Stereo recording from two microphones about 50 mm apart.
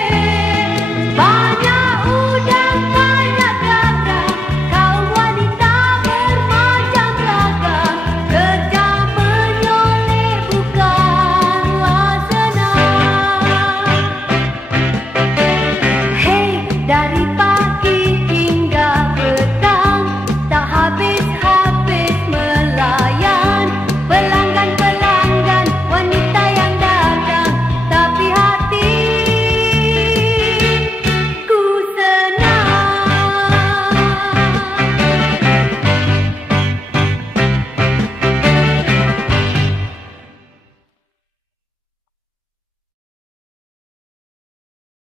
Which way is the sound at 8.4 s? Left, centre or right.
Right.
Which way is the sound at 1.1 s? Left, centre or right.
Right.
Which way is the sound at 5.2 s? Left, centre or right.
Right.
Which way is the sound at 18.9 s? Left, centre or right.
Right.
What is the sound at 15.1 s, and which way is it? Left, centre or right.
Music, right.